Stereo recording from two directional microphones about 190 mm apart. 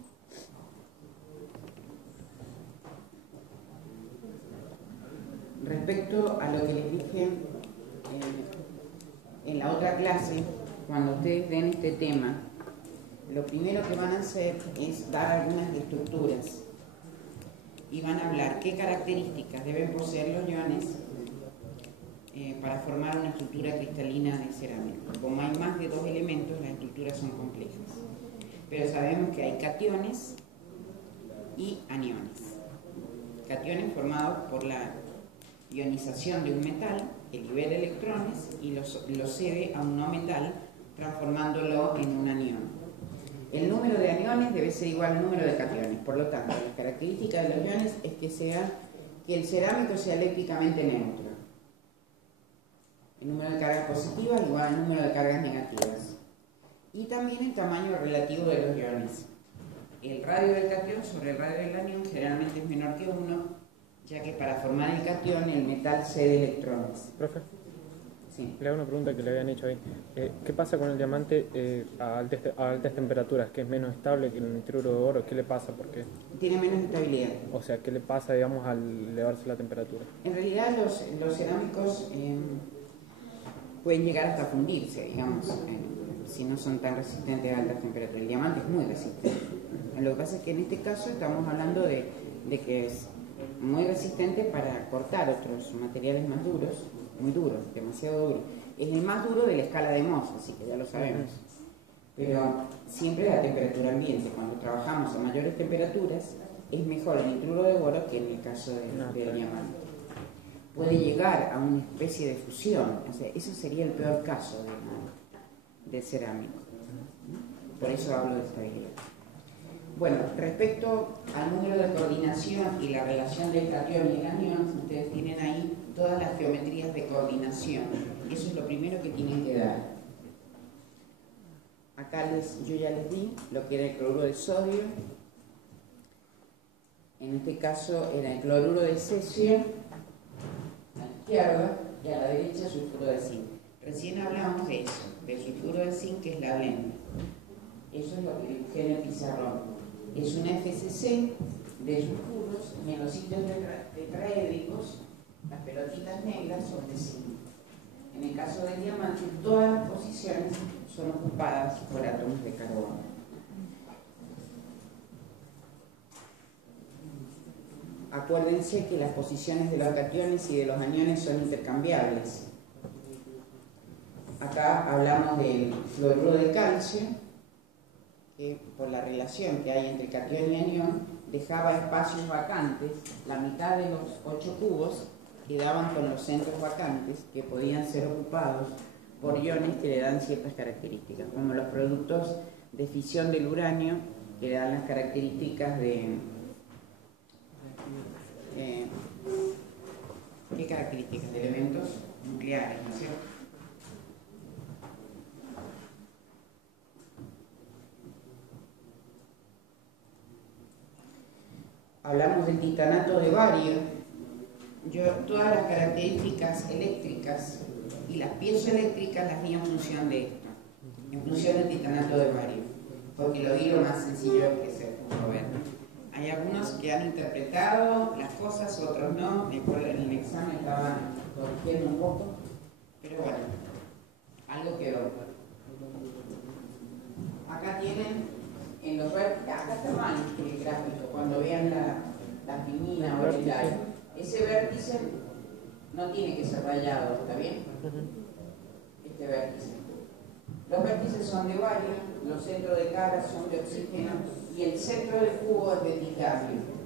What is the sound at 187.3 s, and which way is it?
Speech, 15° left (ahead or behind).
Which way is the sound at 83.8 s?
15° left (ahead or behind).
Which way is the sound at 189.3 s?
15° left (ahead or behind).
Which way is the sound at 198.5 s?
15° left (ahead or behind).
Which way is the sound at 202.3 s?
50° left (ahead or behind).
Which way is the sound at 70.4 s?
15° left (ahead or behind).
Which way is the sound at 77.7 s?
15° left (ahead or behind).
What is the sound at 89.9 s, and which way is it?
Speech, 15° left (ahead or behind).